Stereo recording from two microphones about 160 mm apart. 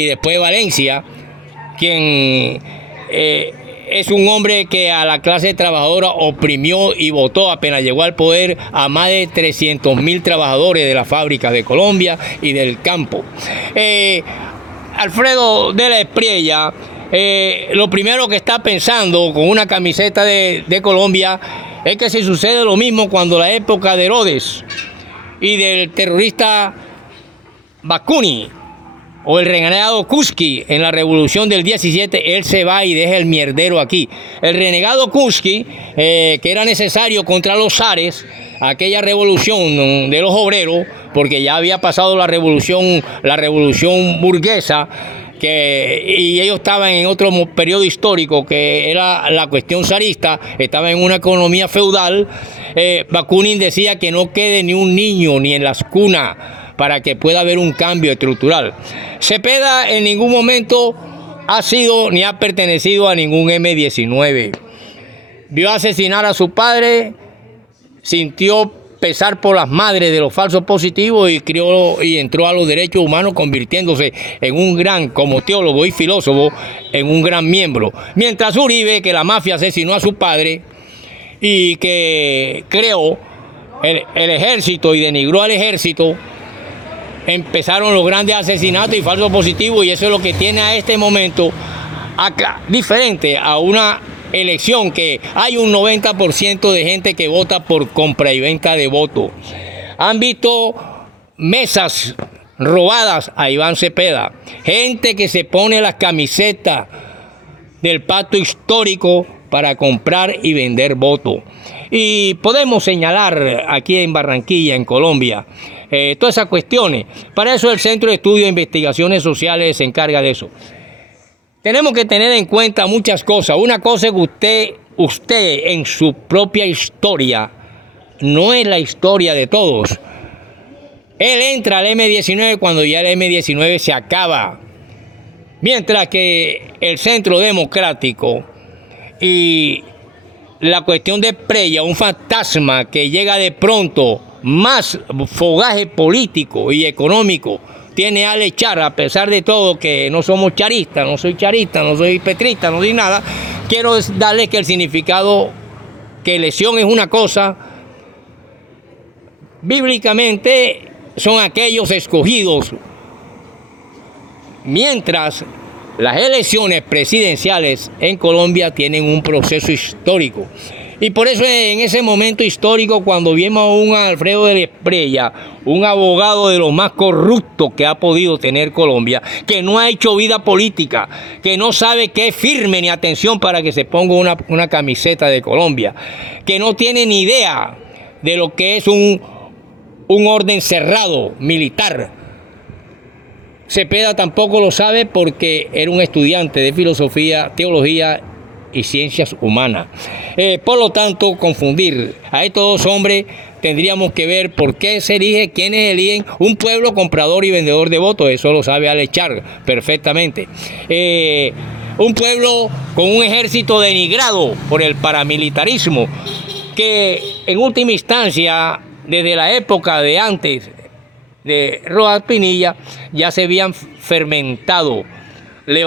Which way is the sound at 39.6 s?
90° right.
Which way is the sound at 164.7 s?
25° right (ahead or behind).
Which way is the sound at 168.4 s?
60° right (ahead or behind).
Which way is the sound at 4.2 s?
70° right (ahead or behind).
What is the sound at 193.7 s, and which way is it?
Speech, 70° right (ahead or behind).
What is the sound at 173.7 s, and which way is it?
Speech, 90° right.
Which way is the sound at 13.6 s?
45° right (ahead or behind).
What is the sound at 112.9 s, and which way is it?
Speech, 50° right (ahead or behind).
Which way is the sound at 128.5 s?
40° right (ahead or behind).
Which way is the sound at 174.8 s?
40° right (ahead or behind).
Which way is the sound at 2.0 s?
75° right (ahead or behind).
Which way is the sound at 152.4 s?
35° right (ahead or behind).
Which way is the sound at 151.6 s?
70° right (ahead or behind).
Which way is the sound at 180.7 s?
30° right (ahead or behind).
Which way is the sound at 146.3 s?
50° right (ahead or behind).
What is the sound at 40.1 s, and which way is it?
Speech, 55° right (ahead or behind).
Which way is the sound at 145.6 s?
25° right (ahead or behind).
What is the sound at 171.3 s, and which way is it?
A man's voice, 70° right (ahead or behind).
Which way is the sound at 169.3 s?
60° right (ahead or behind).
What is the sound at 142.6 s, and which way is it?
Speech, 50° right (ahead or behind).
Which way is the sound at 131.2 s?
60° right (ahead or behind).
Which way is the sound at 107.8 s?
45° right (ahead or behind).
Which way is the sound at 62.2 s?
45° right (ahead or behind).